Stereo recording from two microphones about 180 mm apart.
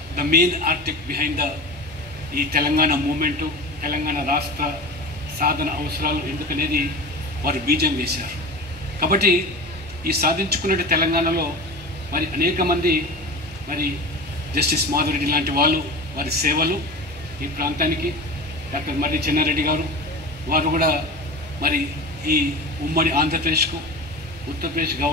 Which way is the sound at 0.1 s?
55° right (ahead or behind).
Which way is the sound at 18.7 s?
55° right (ahead or behind).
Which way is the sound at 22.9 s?
55° right (ahead or behind).